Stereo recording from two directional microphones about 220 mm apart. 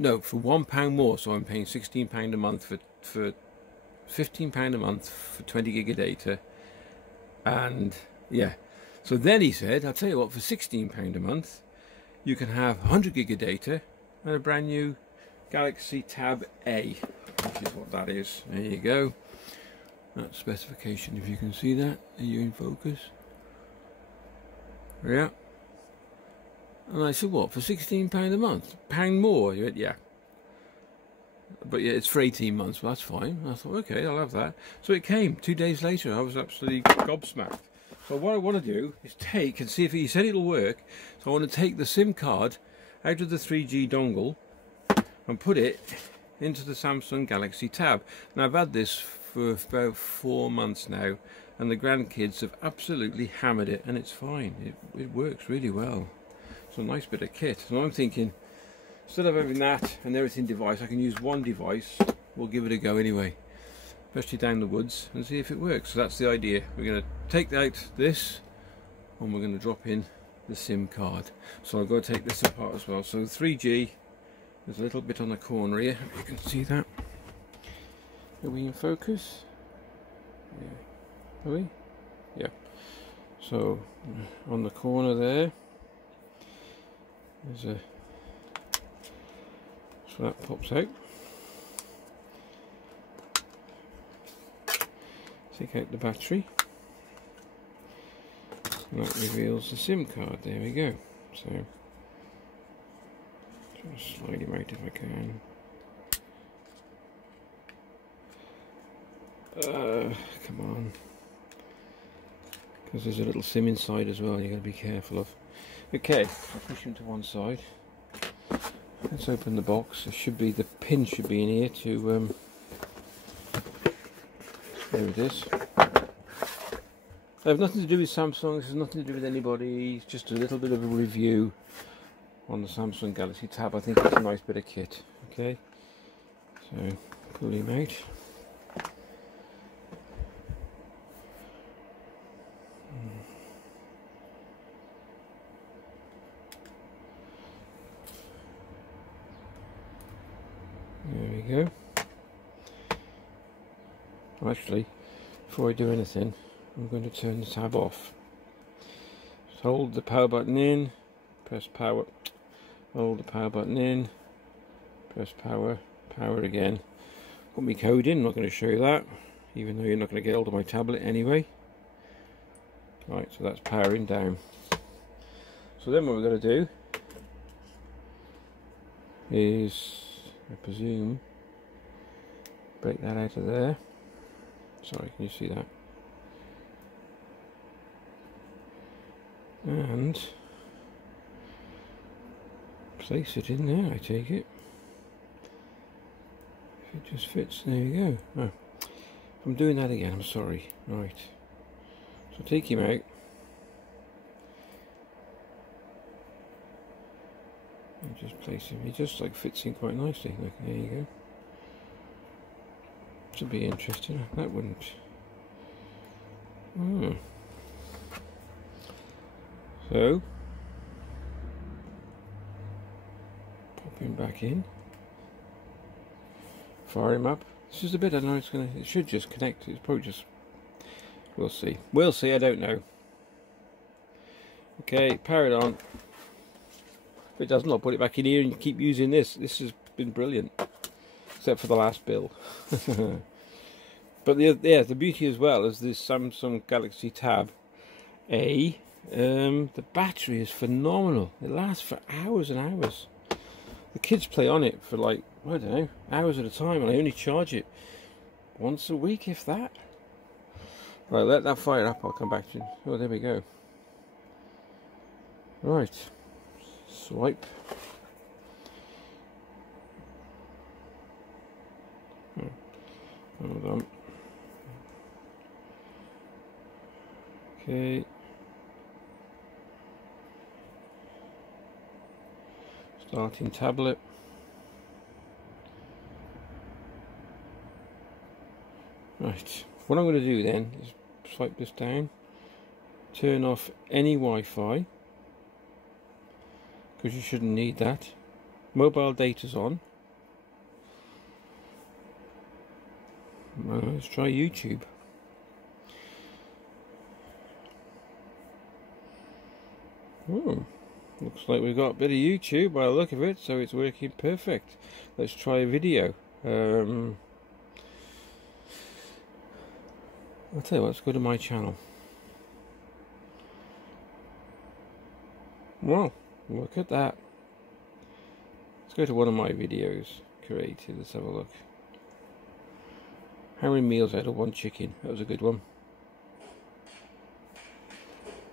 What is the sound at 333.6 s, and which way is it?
Speech, 25° left (ahead or behind).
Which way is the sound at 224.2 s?
30° left (ahead or behind).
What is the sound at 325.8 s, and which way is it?
Speech, 25° left (ahead or behind).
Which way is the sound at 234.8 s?
30° left (ahead or behind).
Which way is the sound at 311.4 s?
30° left (ahead or behind).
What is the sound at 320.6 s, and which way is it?
Speech, 30° left (ahead or behind).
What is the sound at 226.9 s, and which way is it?
A man's voice, 25° left (ahead or behind).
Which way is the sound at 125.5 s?
5° right (ahead or behind).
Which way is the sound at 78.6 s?
20° left (ahead or behind).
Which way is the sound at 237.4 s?
20° left (ahead or behind).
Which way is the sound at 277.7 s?
30° left (ahead or behind).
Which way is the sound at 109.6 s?
35° left (ahead or behind).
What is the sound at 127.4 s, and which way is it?
Speech, 20° left (ahead or behind).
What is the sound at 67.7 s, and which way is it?
A man's voice, 50° left (ahead or behind).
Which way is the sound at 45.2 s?
45° left (ahead or behind).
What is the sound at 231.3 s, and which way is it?
A man's voice, 30° left (ahead or behind).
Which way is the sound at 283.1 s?
25° left (ahead or behind).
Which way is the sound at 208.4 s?
30° left (ahead or behind).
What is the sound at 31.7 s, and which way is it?
Speech, 50° left (ahead or behind).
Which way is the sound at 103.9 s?
35° left (ahead or behind).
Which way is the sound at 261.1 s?
25° left (ahead or behind).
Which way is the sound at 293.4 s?
30° left (ahead or behind).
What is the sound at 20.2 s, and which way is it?
Speech, 50° left (ahead or behind).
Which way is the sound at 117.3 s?
30° left (ahead or behind).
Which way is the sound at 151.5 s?
30° left (ahead or behind).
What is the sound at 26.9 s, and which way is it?
Speech, 55° left (ahead or behind).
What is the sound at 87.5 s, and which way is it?
Speech, 25° left (ahead or behind).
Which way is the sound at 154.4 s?
25° left (ahead or behind).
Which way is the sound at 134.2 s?
20° left (ahead or behind).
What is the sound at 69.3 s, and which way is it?
Speech, 50° left (ahead or behind).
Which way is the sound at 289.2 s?
25° left (ahead or behind).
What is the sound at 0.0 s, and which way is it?
Speech, 55° left (ahead or behind).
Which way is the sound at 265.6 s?
25° left (ahead or behind).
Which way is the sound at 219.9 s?
30° left (ahead or behind).